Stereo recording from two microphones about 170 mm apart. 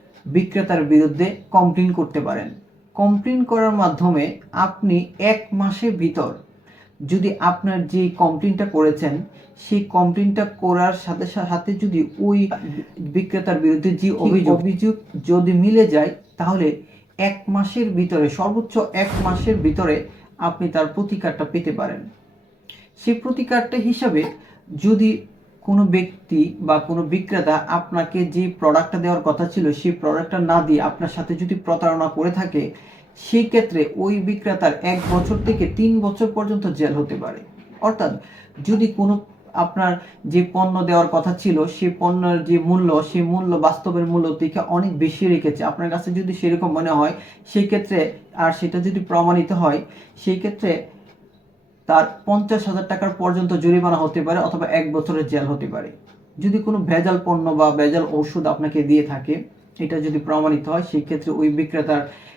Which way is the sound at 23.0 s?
10° right (ahead or behind).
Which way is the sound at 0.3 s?
15° right (ahead or behind).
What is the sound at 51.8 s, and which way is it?
Speech, 15° right (ahead or behind).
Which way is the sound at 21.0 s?
15° right (ahead or behind).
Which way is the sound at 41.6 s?
15° right (ahead or behind).